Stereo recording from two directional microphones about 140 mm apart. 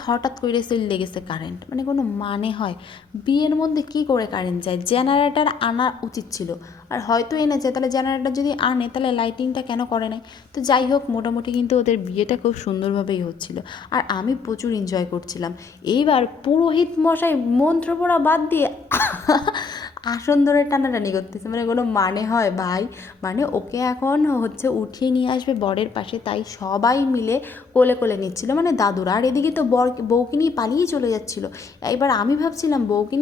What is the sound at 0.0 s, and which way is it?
A woman's voice, 30° left (ahead or behind).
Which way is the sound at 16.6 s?
35° left (ahead or behind).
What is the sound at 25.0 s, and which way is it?
A woman's voice, 35° left (ahead or behind).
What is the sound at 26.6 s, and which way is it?
A woman's voice, 25° left (ahead or behind).